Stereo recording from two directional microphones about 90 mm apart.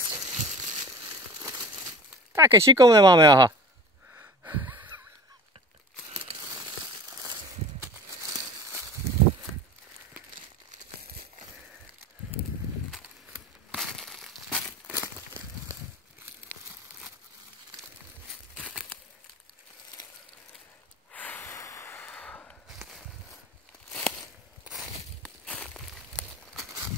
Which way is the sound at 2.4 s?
35° right (ahead or behind).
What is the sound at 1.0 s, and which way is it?
Crumpling, 45° right (ahead or behind).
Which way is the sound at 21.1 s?
20° left (ahead or behind).